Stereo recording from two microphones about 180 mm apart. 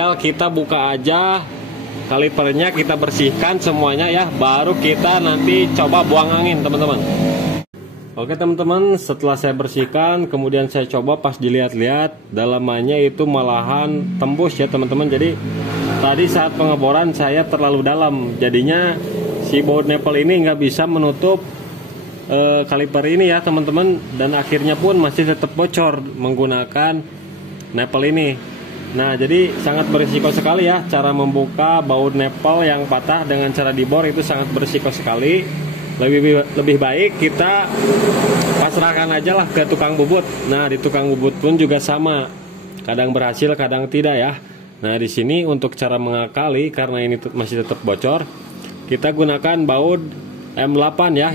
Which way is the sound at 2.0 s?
45° right (ahead or behind).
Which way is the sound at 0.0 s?
30° right (ahead or behind).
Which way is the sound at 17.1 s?
45° right (ahead or behind).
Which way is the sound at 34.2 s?
50° right (ahead or behind).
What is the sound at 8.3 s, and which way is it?
Speech, 30° right (ahead or behind).